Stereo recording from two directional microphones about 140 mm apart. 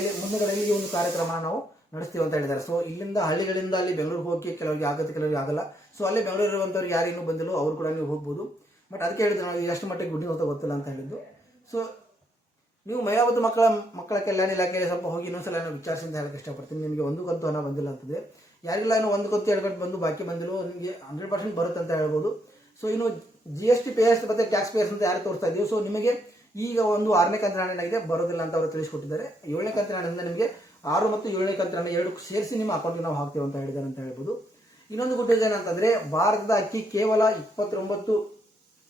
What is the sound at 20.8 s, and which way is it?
Speech, 25° left (ahead or behind).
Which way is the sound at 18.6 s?
25° left (ahead or behind).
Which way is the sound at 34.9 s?
25° left (ahead or behind).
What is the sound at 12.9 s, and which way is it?
A man's voice, 20° left (ahead or behind).